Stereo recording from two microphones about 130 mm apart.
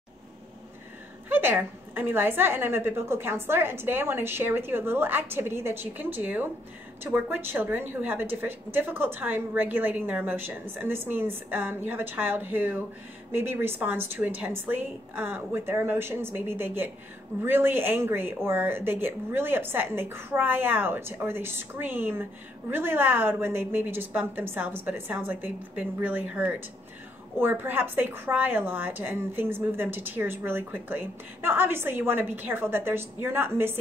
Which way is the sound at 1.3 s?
15° right (ahead or behind).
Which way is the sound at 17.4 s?
15° right (ahead or behind).